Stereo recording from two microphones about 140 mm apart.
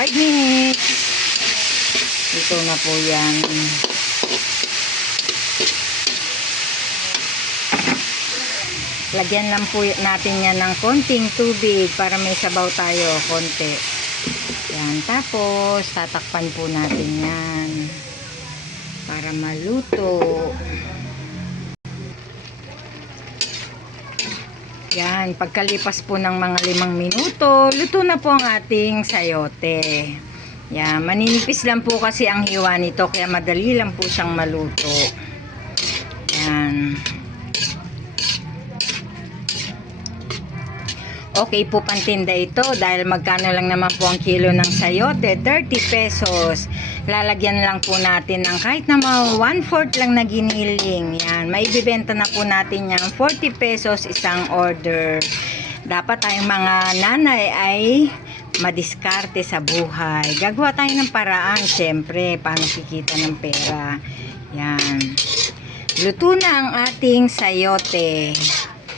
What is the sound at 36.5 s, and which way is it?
Speech, 15° left (ahead or behind).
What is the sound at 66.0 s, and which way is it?
Speech, 15° left (ahead or behind).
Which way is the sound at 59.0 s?
15° left (ahead or behind).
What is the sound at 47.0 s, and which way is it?
Speech, 15° left (ahead or behind).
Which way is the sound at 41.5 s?
10° left (ahead or behind).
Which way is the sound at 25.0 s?
20° left (ahead or behind).